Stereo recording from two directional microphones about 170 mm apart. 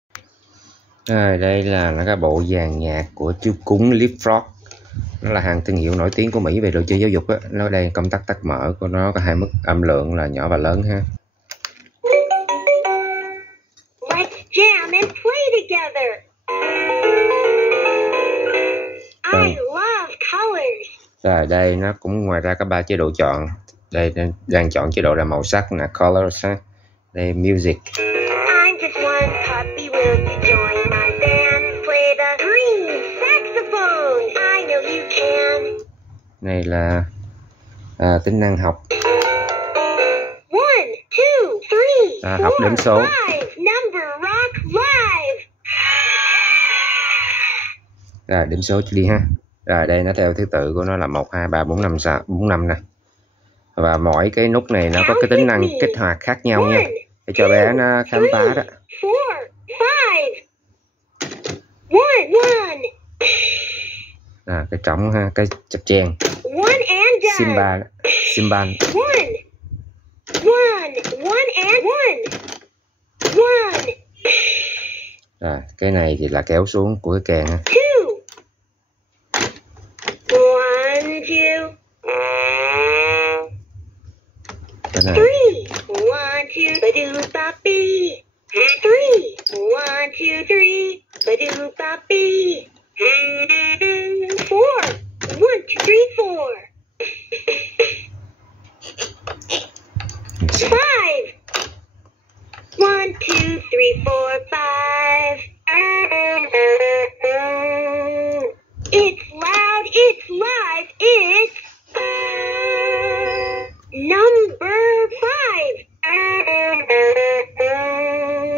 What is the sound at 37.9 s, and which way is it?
Speech, 30° right (ahead or behind).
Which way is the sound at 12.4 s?
15° right (ahead or behind).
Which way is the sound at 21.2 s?
35° right (ahead or behind).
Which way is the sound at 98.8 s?
5° left (ahead or behind).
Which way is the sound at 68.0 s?
10° right (ahead or behind).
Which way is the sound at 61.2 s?
5° right (ahead or behind).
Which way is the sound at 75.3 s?
30° right (ahead or behind).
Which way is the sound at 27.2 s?
5° right (ahead or behind).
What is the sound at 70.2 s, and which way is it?
Door, 10° right (ahead or behind).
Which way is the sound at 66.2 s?
10° right (ahead or behind).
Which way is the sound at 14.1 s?
10° right (ahead or behind).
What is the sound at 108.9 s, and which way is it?
Child singing, 10° right (ahead or behind).